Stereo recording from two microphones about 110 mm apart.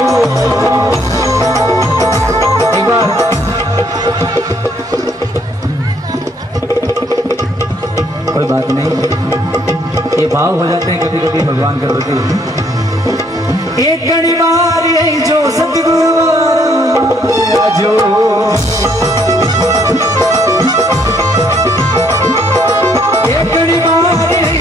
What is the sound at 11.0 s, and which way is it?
A man's voice, 35° right (ahead or behind).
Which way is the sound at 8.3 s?
30° right (ahead or behind).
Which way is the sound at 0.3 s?
30° right (ahead or behind).